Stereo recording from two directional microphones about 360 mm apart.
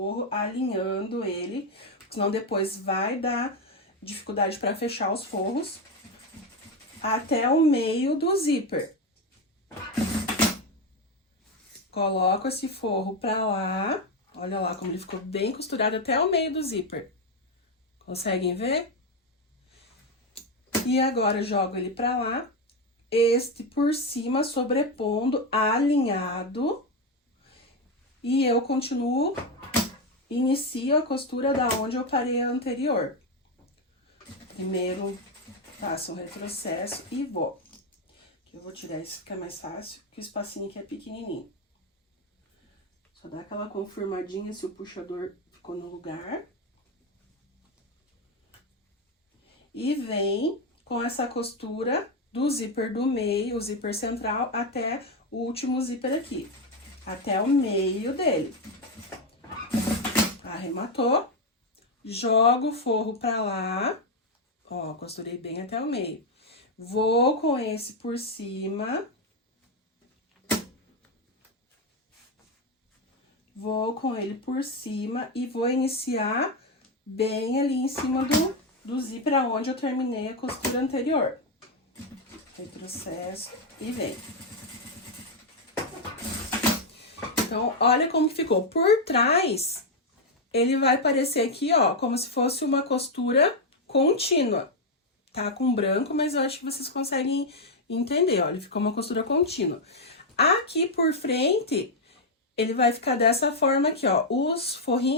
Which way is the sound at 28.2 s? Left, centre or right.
Centre.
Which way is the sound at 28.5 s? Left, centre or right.
Left.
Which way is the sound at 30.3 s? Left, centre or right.
Centre.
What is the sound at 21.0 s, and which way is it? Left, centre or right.
A man's voice, centre.